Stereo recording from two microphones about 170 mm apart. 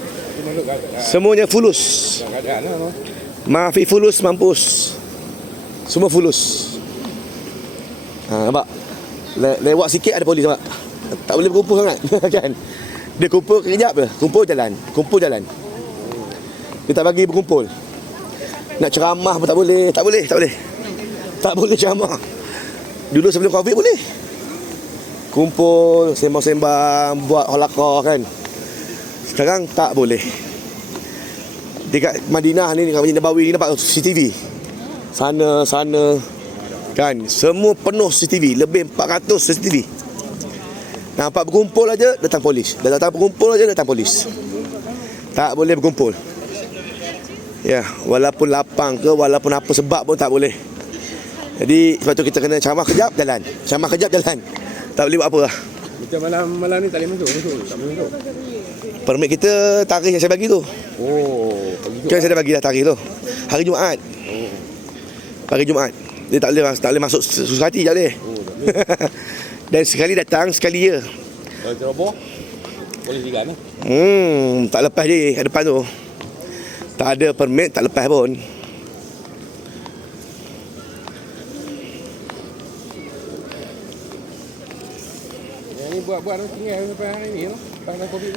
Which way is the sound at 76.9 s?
10° left (ahead or behind).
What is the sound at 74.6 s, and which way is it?
Speech, 5° left (ahead or behind).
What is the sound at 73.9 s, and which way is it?
Speech, 15° left (ahead or behind).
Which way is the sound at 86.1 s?
40° right (ahead or behind).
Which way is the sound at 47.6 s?
10° left (ahead or behind).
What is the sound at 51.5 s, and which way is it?
Speech, 15° left (ahead or behind).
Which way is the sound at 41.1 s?
20° left (ahead or behind).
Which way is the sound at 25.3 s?
25° left (ahead or behind).